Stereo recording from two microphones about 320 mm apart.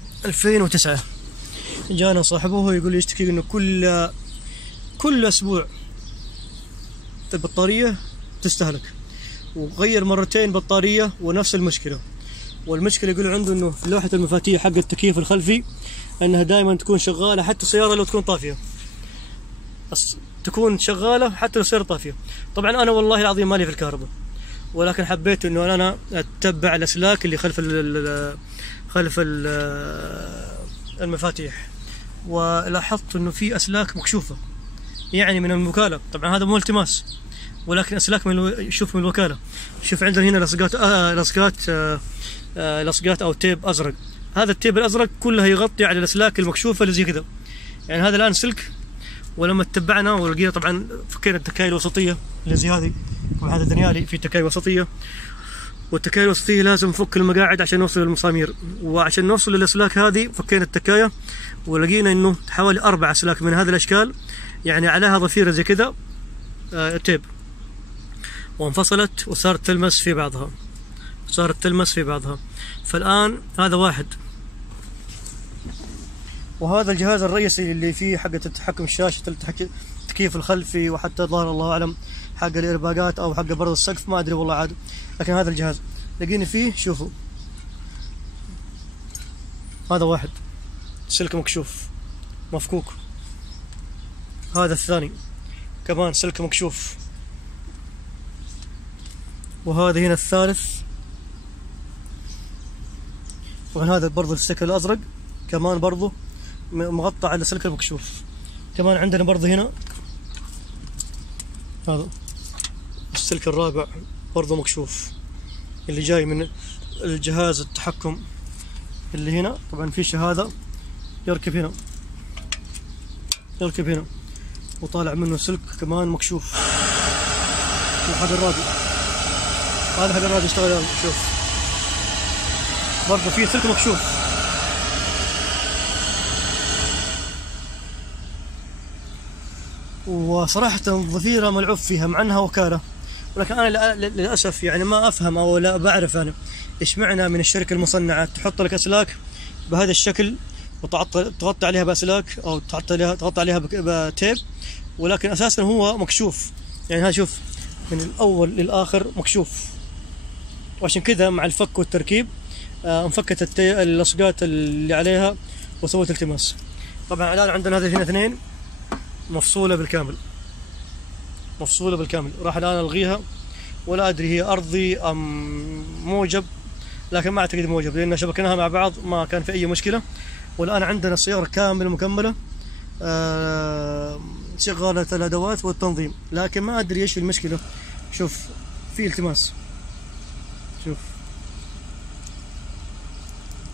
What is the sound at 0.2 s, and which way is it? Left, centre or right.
Speech, centre.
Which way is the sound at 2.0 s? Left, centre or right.
Centre.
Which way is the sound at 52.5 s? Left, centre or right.
Centre.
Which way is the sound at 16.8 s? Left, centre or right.
Right.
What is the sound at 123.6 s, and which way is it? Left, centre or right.
Speech, centre.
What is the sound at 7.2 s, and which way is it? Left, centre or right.
Speech, centre.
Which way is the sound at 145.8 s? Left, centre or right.
Centre.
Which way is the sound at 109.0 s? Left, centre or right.
Right.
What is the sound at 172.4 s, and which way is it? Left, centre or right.
Speech, centre.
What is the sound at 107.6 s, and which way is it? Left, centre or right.
Speech, centre.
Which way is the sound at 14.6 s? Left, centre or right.
Right.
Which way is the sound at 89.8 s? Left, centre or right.
Centre.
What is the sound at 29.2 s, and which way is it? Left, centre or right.
Speech, left.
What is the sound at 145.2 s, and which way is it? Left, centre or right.
A man's voice, right.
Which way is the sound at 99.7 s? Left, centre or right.
Centre.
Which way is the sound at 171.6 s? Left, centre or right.
Centre.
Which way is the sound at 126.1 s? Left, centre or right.
Centre.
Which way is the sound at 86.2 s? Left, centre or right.
Centre.